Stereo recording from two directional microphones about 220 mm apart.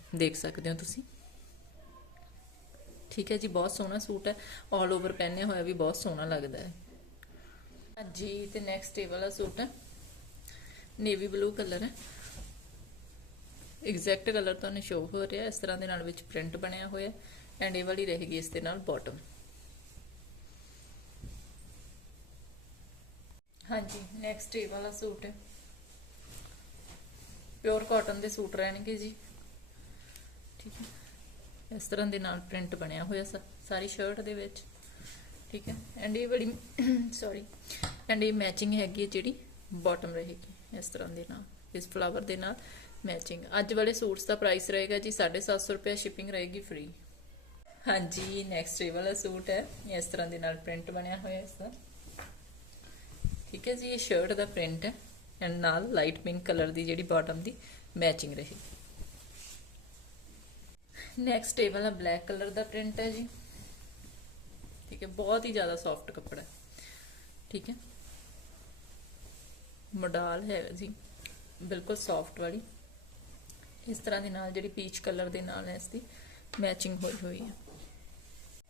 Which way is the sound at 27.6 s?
50° left (ahead or behind).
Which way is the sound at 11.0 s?
50° left (ahead or behind).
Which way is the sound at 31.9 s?
50° left (ahead or behind).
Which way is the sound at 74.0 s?
50° left (ahead or behind).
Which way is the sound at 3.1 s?
50° left (ahead or behind).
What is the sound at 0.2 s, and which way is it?
A woman's voice, 50° left (ahead or behind).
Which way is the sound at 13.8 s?
45° left (ahead or behind).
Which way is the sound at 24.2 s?
50° left (ahead or behind).